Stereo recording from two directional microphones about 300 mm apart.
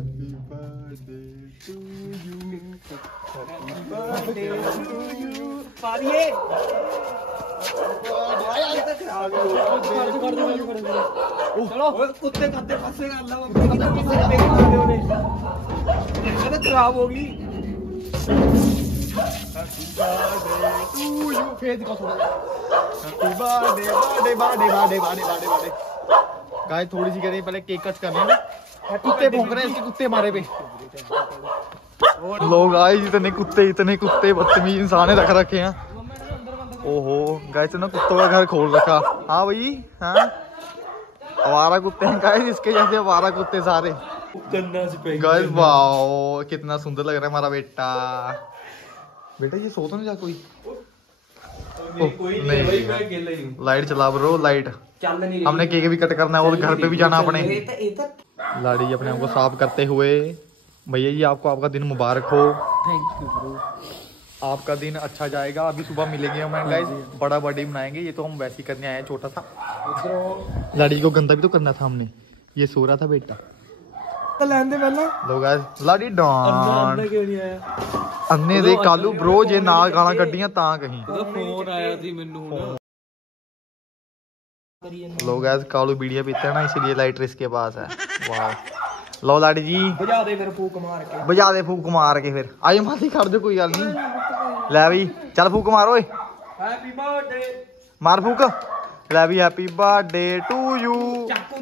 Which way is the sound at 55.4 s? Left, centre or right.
Centre.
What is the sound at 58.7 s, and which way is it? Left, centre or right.
A man's voice, centre.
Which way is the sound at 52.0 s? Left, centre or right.
Centre.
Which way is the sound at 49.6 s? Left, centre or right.
Centre.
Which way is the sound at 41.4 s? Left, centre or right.
Centre.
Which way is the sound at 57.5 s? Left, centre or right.
Right.